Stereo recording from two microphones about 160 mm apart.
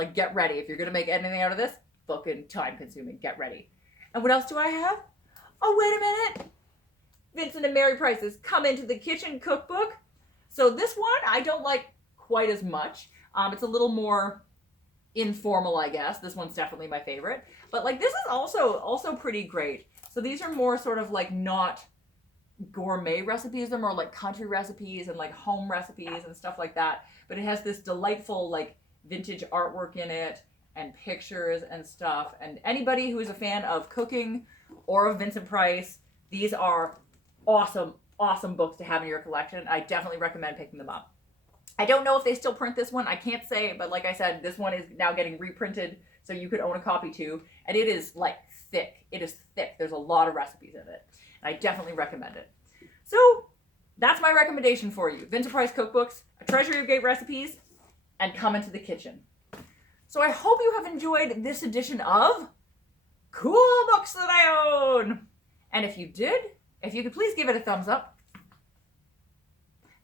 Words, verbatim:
Like, get ready. If you're going to make anything out of this, fucking time consuming. Get ready. And what else do I have? Oh, wait a minute. Vincent and Mary Price's Come Into the Kitchen cookbook. So this one I don't like quite as much. Um, it's a little more informal, I guess. This one's definitely my favorite. But like this is also also pretty great. So these are more sort of like not gourmet recipes. They're more like country recipes and like home recipes and stuff like that. But it has this delightful like vintage artwork in it and pictures and stuff. And anybody who is a fan of cooking or of Vincent Price, these are awesome, awesome books to have in your collection. I definitely recommend picking them up. I don't know if they still print this one. I can't say, but like I said, this one is now getting reprinted, so you could own a copy too. And it is like thick. It is thick. There's a lot of recipes in it. And I definitely recommend it. So that's my recommendation for you. Vincent Price cookbooks, A Treasury of Great Recipes, and Come Into the Kitchen. So I hope you have enjoyed this edition of Cool Books That I Own. And if you did, if you could please give it a thumbs up.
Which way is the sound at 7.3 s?
20° left (ahead or behind).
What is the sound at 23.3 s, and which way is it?
A woman's voice, 25° left (ahead or behind).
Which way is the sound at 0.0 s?
20° left (ahead or behind).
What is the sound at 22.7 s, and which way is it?
Speech, 20° left (ahead or behind).